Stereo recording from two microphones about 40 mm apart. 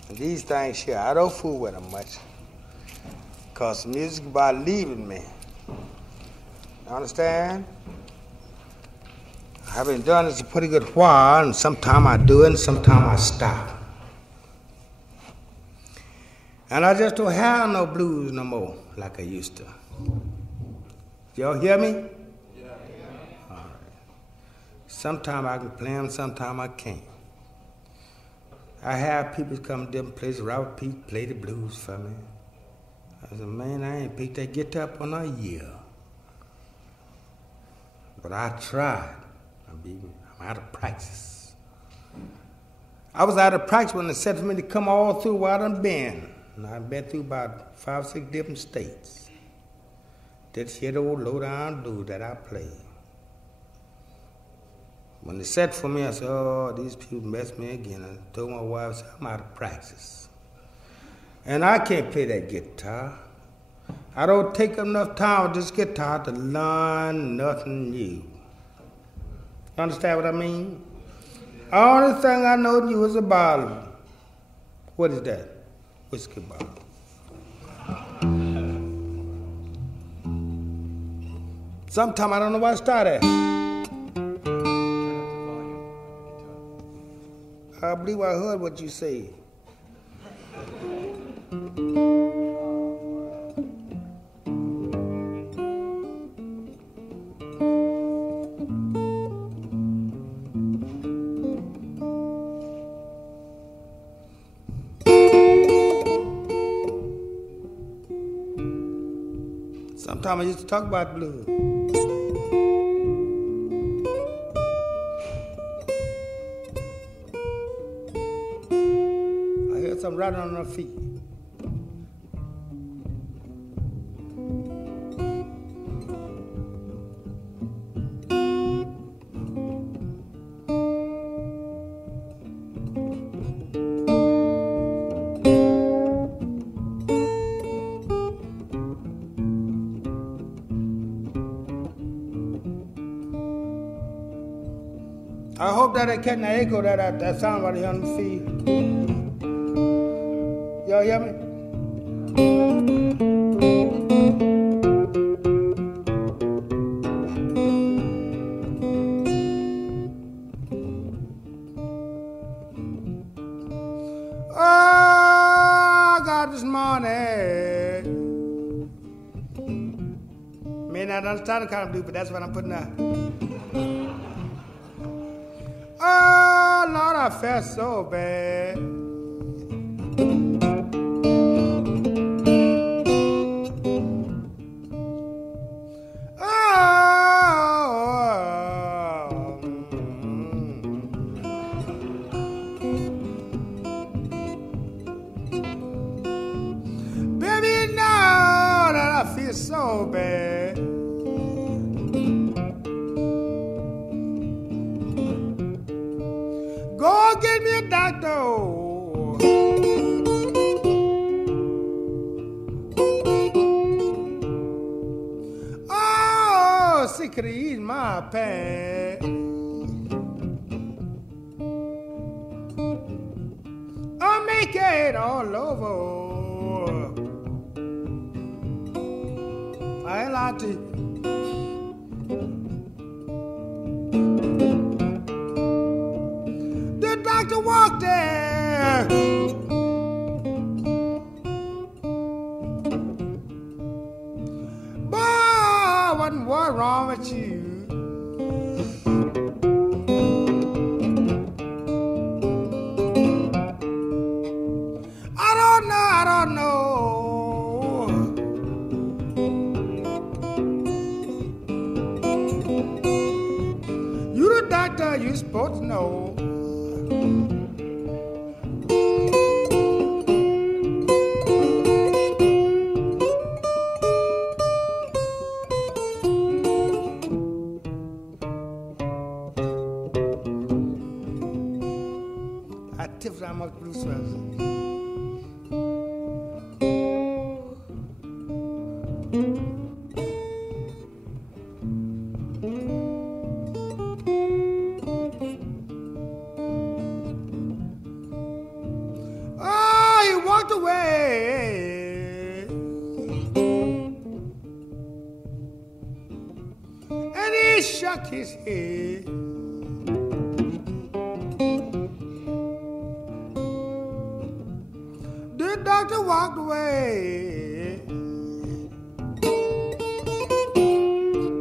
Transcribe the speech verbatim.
These things here, I don't fool with them much. Because music about leaving me. You understand? I've been doing this a pretty good while, and sometimes I do it, and sometimes I stop. And I just don't have no blues no more like I used to. Y'all hear me? Yeah. Yeah. All right. Sometimes I can play them, sometimes I can't. I have people come to different places. Robert Peake play the blues for me. I said, man, I ain't picked that guitar up in a year. But I tried. I'm out of practice. I was out of practice when they said for me to come all through where I done been. And I've been through about five or six different states. That shit old low-down dude that I play. When they said for me, I said, oh, these people messed me again. I told my wife, I said, I'm out of practice. And I can't play that guitar. I don't take enough time with this guitar to learn nothing new. You understand what I mean? Only thing I know new is a bottle. What is that? Whiskey bottle. Sometimes I don't know where I start at. I believe I heard what you said. Sometimes I used to talk about blues. I hear some riding on their feet. I hope that I catch that echo, that, that, that sound right here on the feet. Y'all hear me? Oh, God, this morning. May not understand the kind of blues, but that's what I'm putting out. Oh, Lord, I felt so bad. So bad. Go get me a doctor. Oh, she could eat my pain. I'll make it all over. I ain't lying to you. The doctor walked there. Boy, wasn't what wrong with you? I don't know, I don't know. Doctor, you supposed to know. I tipped down my blue sweaters. Walked away, and he shook his head. The doctor walked away.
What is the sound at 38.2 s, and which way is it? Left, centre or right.
A man's voice, centre.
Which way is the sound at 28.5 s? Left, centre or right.
Centre.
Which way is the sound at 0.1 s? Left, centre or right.
Centre.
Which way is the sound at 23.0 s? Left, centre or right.
Centre.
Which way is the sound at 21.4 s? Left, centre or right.
Centre.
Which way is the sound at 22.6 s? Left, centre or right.
Centre.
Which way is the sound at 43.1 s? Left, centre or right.
Centre.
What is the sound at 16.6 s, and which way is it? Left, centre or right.
Speech, centre.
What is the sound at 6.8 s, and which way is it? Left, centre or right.
Speech, centre.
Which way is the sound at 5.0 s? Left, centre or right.
Centre.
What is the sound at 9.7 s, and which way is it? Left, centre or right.
Speech, centre.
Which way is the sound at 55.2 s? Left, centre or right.
Centre.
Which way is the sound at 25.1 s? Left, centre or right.
Centre.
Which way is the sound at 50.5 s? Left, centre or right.
Centre.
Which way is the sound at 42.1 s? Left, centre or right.
Centre.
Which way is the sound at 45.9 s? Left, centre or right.
Centre.